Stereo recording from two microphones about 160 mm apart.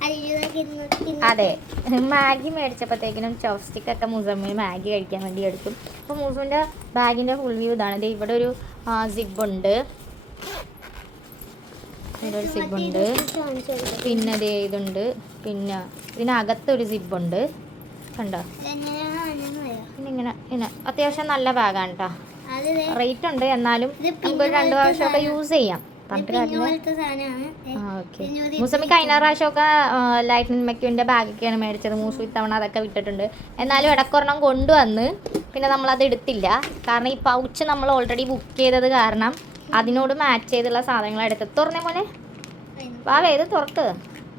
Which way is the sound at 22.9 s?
10° right (ahead or behind).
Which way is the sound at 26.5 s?
80° left.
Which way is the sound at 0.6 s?
40° left (ahead or behind).